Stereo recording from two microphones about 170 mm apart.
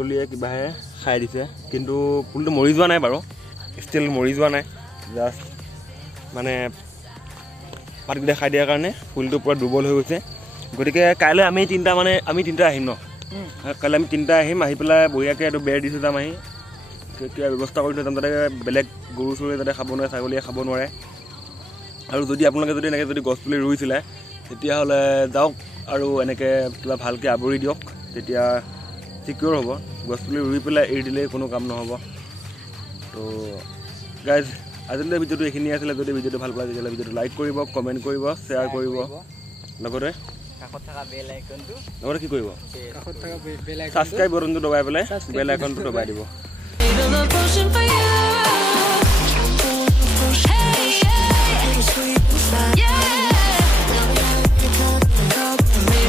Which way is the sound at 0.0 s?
25° left (ahead or behind).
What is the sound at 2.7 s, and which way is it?
Speech, centre (ahead or behind).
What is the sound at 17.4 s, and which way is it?
Speech, 5° left (ahead or behind).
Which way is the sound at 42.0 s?
Centre (ahead or behind).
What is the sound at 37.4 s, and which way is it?
Speech, 5° left (ahead or behind).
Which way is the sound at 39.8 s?
5° left (ahead or behind).